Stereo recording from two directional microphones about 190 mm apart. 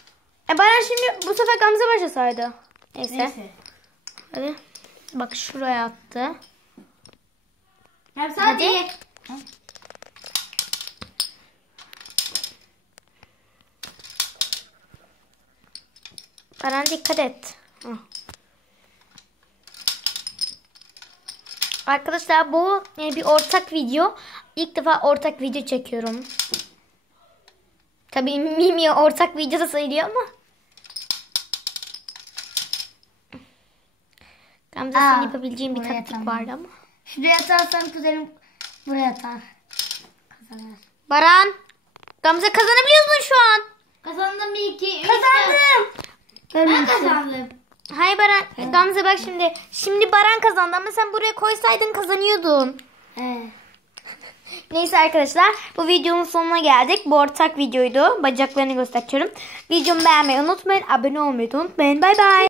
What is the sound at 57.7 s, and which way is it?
A woman's voice, centre (ahead or behind).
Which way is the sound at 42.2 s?
Centre (ahead or behind).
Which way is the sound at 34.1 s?
Centre (ahead or behind).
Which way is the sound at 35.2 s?
Centre (ahead or behind).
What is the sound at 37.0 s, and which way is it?
Speech, 50° left (ahead or behind).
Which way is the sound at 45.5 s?
50° left (ahead or behind).